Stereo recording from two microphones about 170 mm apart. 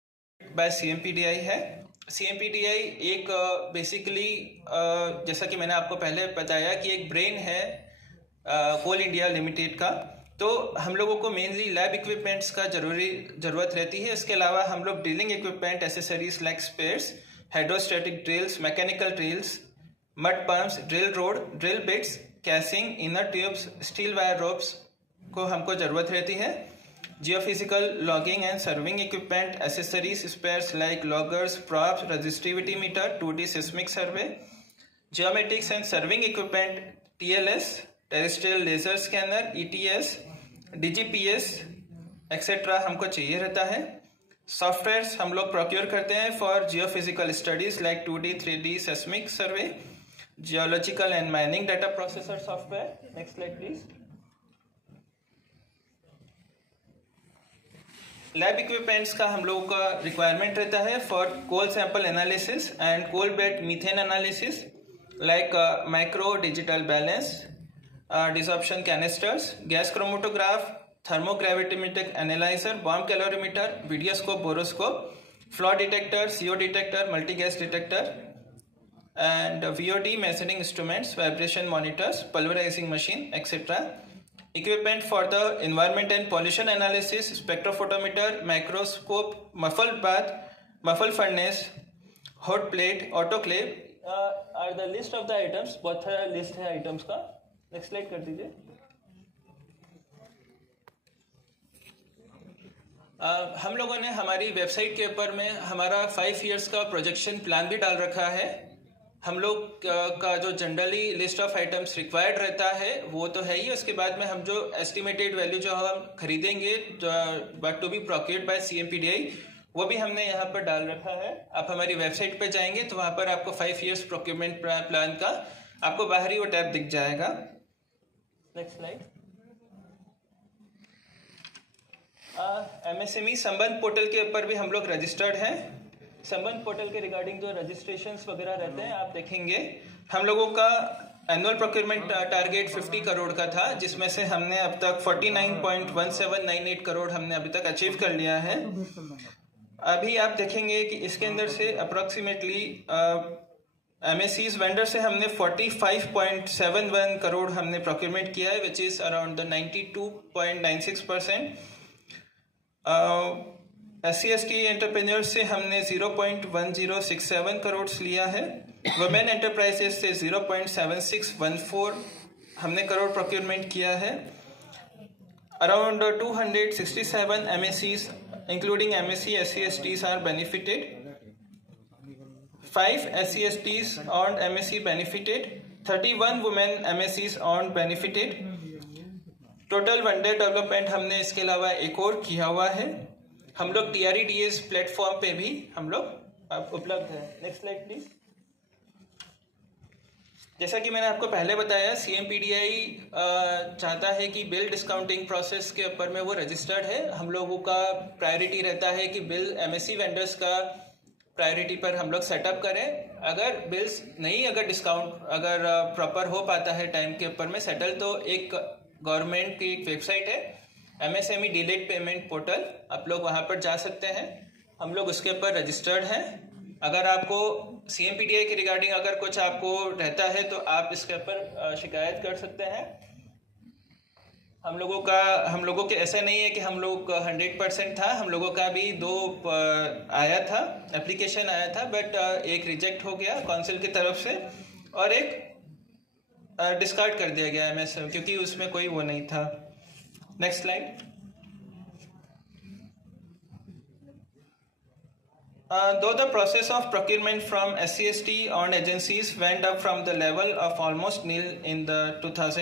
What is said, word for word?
Bye C M P D I है। C M P D I एक basically uh, जैसा कि मैंने आपको पहले बताया कि एक ब्रेन है कोल इंडिया लिमिटेड का। तो हम लोगों को मेनली लैब इक्विपमेंट्स का जरूरी ज़रूरत रहती है। इसके अलावा हम लोग drilling equipment, accessories like spheres, hydrostatic drills, mechanical drills, mud pumps, drill road, drill bits, कैसिंग, inner tubes, steel wire ropes को हमको ज़रूरत रहती है। Geophysical logging and serving equipment, accessories, spheres like loggers, props, resistivity metre, to D seismic survey, geometrics and serving equipment, T L S, terrestrial laser scanner, E T S, D G P S etcetera हमको चाहिए रहता है। Softwares हम लोग procure करते हैं for geophysical studies like to D, three D seismic survey, geological and mining data processor software. Next slide please. Lab equipments का हम लोगों का रिक्वायरमेंट रहता है for coal sample analysis and coal bed methane analysis like micro digital balance, desorption canisters, gas chromatograph, थर्मोग्रेविमेट्रिक analyser, bomb calorimeter, वीडियोस्कोप, बोरोस्कोप, flaw detector, CO detector, multi gas detector and VOD measuring instruments, vibration monitors, पल्वराइजिंग machine etcetera. Equipment for the environment and pollution analysis, spectrophotometer, microscope, muffled bath, muffled furnace, hot plate, autoclave uh, are the list of the items। बहुत सारा list है items का। Next slide कर दीजिए। uh, हम लोगों ने हमारी वेबसाइट के ऊपर में हमारा फाइव इयर्स का प्रोजेक्शन प्लान भी डाल रखा है। हम लोग का जो generally list of items required रहता है वो तो है ही, उसके बाद में हम जो एस्टिमेटेड वैल्यू जो हम खरीदेंगे but to be procured by C M P D I वो भी हमने यहाँ पर डाल रखा है। आप हमारी वेबसाइट पर जाएंगे तो वहाँ पर आपको फाइव इयर्स प्रोक्योरमेंट प्लान का आपको बाहरी वो टैब दिख जाएगा। Next slide. M S M E संबंध पोर्टल के ऊपर भी हम लोग रजिस्टर्ड हैं। संबंध पोर्टल के रिगार्डिंग जो रजिस्ट्रेशंस वगैरह रहते हैं आप देखेंगे, हम लोगों का annual procurement target fifty crore का था, जिसमें से हमने अब तक forty nine point one seven nine eight crore हमने अभी तक अचीव कर लिया है। अभी आप देखेंगे कि इसके अंदर से approximately M S seize vendor से हमने forty five point seven one crore हमने प्रोक्योरमेंट किया है, which is around the ninety two point nine six percent. S C S T entrepreneurs से हमने zero point one zero six seven crore लिया है। Women enterprises से zero point seven six one four हमने crore procurement किया है। Around two hundred sixty seven M S seize including M S C, S C S Ts are benefited. Five S C S Ts on M S C benefited, thirty one women M S seize on benefited. Total one day development हमने इसके अलावा एक और किया हुआ है। हम लोग T R E D S platform पे भी हम लोग उपलब्ध है। Next slide please. जैसा कि मैंने आपको पहले बताया, C M P D I चाहता है कि बिल डिस्काउंटिंग प्रोसेस के ऊपर में वो रजिस्टर्ड है। हम लोगों का प्रायोरिटी रहता है कि bill M S C vendors का प्रायोरिटी पर हम लोग सेटअप करें। अगर बिल्स नहीं अगर डिस्काउंट अगर प्रॉपर हो पाता है टाइम के ऊपर में सेटल, तो एक गवर्नमेंट की एक वेबसाइट है M S M E delayed payment portal, आप लोग वहाँ पर जा सकते हैं। हम लोग उसके ऊपर रजिस्टर्ड हैं। अगर आपको C M P D I के रिगार्डिंग अगर कुछ आपको रहता है तो आप इसके ऊपर शिकायत कर सकते हैं। हम लोगों का हम लोगों के ऐसा नहीं है कि हम लोग हंड्रेड परसेंट था, हम लोगों का भी दो आया था, एप्लीकेशन आया था, बट एक रिजेक्ट हो गया काउंसिल की तरफ से और एक डिस्कार्ड कर दिया गया एम एस एम, क्योंकि उसमें कोई वो नहीं था। Next slide. Uh, though the process of procurement from S C S T owned agencies went up from the level of almost nil in the two thousand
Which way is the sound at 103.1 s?
15° right (ahead or behind).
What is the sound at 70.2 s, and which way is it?
A man's voice, 15° right (ahead or behind).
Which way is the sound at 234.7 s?
15° right (ahead or behind).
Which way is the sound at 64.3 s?
35° right (ahead or behind).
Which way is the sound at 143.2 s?
20° right (ahead or behind).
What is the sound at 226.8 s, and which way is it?
A man's voice, 20° right (ahead or behind).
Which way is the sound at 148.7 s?
40° right (ahead or behind).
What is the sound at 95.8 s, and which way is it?
A man's voice, 15° right (ahead or behind).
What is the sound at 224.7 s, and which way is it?
A man's voice, 25° right (ahead or behind).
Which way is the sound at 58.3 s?
15° right (ahead or behind).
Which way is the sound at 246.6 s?
20° right (ahead or behind).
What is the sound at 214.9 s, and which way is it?
A man's voice, 15° right (ahead or behind).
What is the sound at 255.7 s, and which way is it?
A man's voice, 20° right (ahead or behind).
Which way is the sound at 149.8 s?
15° right (ahead or behind).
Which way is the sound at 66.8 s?
75° right (ahead or behind).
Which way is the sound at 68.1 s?
15° right (ahead or behind).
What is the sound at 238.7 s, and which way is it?
Speech, 15° right (ahead or behind).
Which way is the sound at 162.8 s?
15° right (ahead or behind).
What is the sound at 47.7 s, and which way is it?
Speech, 15° right (ahead or behind).